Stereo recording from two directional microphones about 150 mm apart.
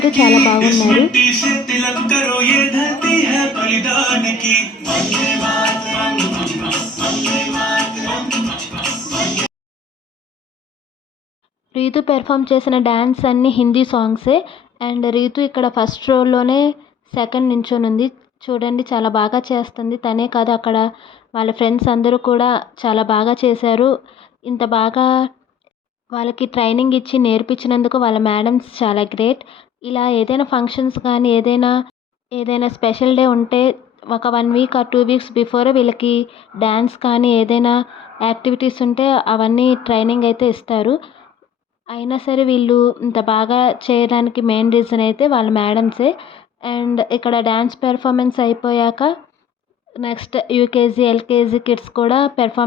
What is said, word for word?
చాలా బాగున్నారు. రీతు పెర్ఫామ్ చేసిన డ్యాన్స్ అన్నీ హిందీ సాంగ్సే. అండ్ రీతు ఇక్కడ ఫస్ట్ రోల్లోనే సెకండ్ నించొని ఉంది. చూడండి చాలా బాగా చేస్తుంది. తనే కాదు అక్కడ వాళ్ళ ఫ్రెండ్స్ అందరూ కూడా చాలా బాగా చేశారు. ఇంత బాగా వాళ్ళకి ట్రైనింగ్ ఇచ్చి నేర్పించినందుకు వాళ్ళ మేడమ్స్ చాలా గ్రేట్. ఇలా ఏదైనా ఫంక్షన్స్ కానీ ఏదైనా ఏదైనా స్పెషల్ డే ఉంటే ఒక వన్ వీక్ ఆ టూ వీక్స్ బిఫోర్ వీళ్ళకి డ్యాన్స్ కానీ ఏదైనా యాక్టివిటీస్ ఉంటే అవన్నీ ట్రైనింగ్ అయితే ఇస్తారు. అయినా సరే వీళ్ళు ఇంత బాగా చేయడానికి మెయిన్ రీజన్ అయితే వాళ్ళ మేడమ్సే. అండ్ ఇక్కడ డ్యాన్స్ పెర్ఫార్మెన్స్ అయిపోయాక నెక్స్ట్ యూకేజీ ఎల్కేజీ కిడ్స్ కూడా పెర్ఫార్మ్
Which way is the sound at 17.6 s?
30° left (ahead or behind).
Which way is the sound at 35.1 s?
35° left (ahead or behind).